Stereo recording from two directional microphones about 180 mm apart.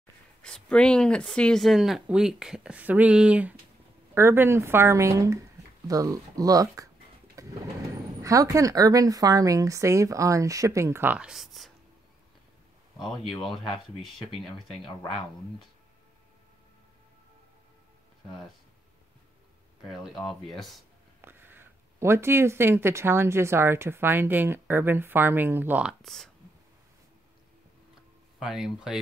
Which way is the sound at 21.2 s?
10° right (ahead or behind).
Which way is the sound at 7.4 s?
15° right (ahead or behind).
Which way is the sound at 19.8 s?
Centre (ahead or behind).